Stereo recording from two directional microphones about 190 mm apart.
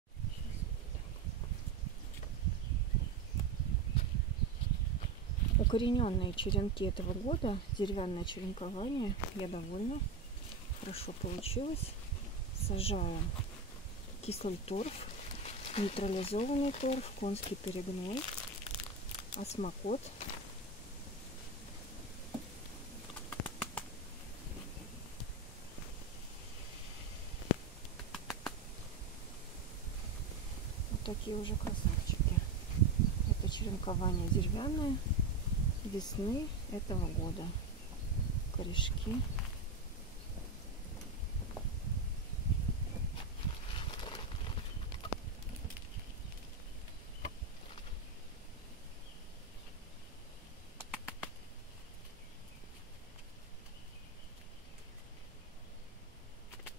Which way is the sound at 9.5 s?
35° left (ahead or behind).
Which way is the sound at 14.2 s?
35° left (ahead or behind).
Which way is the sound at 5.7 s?
25° left (ahead or behind).